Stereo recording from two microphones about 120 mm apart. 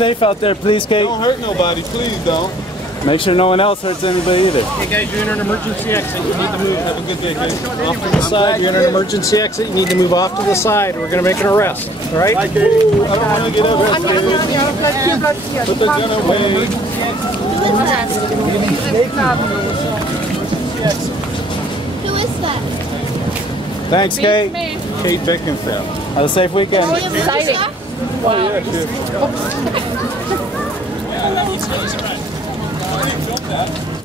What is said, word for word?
Safe out there, please, Kate. Don't hurt nobody, please don't. Make sure no one else hurts anybody either. Hey guys, you're in an emergency exit. You need to move. Have a good day, guys. Off to the side. You're in an emergency exit. You need to move off to the side. We're going to make an arrest. All right? Hi, Katie. I don't want to get arrested. Put the gun away. Who is that? Thanks, Kate. Kate Beckinsale. Have a safe weekend. Oh, exciting. Oh, yeah, sure. Yeah, that was really surprising. I didn't film that.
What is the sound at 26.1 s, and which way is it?
Speech, 45° left (ahead or behind).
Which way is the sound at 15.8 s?
45° left (ahead or behind).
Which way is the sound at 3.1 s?
50° left (ahead or behind).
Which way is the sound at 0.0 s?
50° left (ahead or behind).